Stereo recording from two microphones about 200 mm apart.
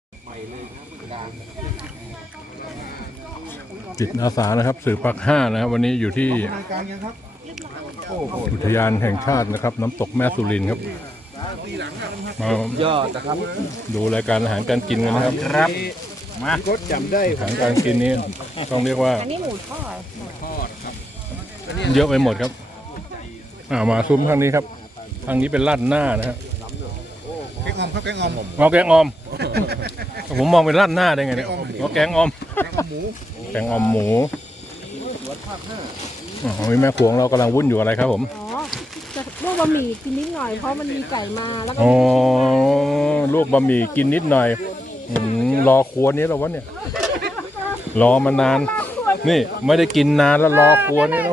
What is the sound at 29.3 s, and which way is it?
Speech, 55° right (ahead or behind).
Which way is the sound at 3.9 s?
15° left (ahead or behind).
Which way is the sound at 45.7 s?
10° left (ahead or behind).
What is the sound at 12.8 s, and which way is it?
Speech, 25° right (ahead or behind).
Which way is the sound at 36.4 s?
15° left (ahead or behind).